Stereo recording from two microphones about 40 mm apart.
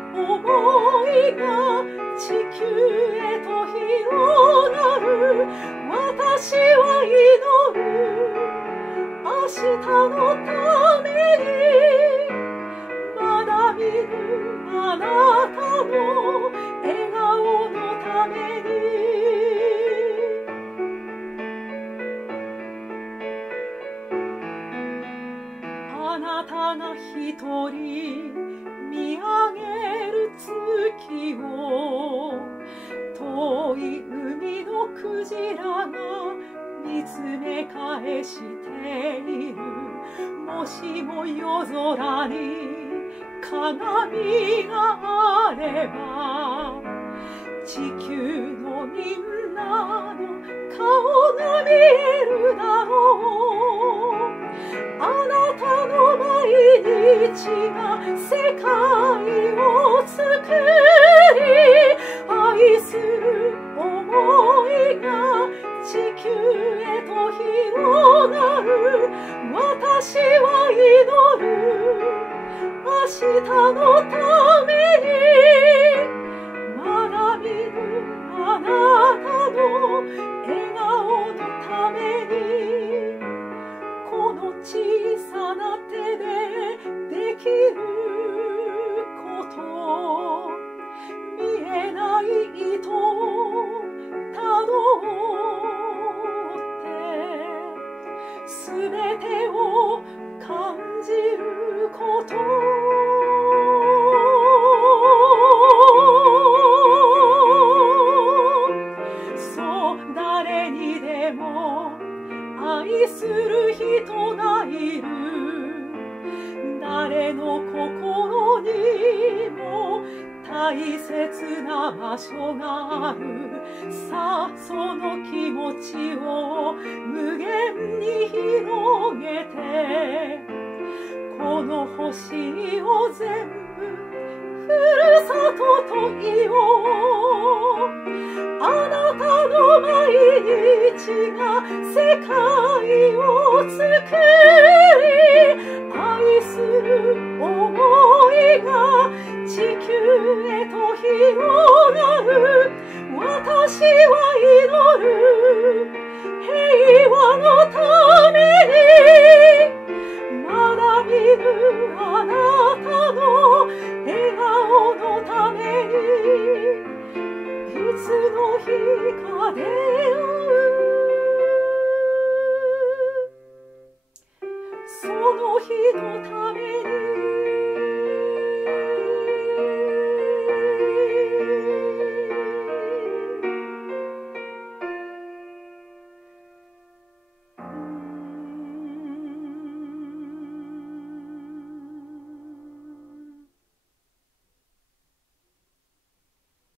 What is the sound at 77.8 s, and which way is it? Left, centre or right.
Music, centre.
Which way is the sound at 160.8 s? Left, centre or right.
Centre.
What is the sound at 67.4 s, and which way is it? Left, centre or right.
Music, centre.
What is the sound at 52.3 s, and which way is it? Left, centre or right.
Opera, centre.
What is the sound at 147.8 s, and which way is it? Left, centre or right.
Opera, centre.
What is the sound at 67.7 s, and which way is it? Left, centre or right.
Opera, centre.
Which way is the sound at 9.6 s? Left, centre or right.
Centre.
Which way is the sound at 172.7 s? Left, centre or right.
Right.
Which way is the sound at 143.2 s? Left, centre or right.
Centre.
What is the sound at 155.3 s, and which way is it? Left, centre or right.
Music, centre.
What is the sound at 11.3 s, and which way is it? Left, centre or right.
Music, centre.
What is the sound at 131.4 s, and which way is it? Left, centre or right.
Music, centre.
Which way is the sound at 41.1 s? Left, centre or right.
Right.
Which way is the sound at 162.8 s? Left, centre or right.
Centre.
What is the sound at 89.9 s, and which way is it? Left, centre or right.
Music, centre.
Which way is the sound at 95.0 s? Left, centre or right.
Centre.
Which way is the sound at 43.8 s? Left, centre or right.
Centre.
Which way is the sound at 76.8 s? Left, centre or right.
Centre.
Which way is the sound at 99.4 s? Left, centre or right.
Centre.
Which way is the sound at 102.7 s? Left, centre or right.
Centre.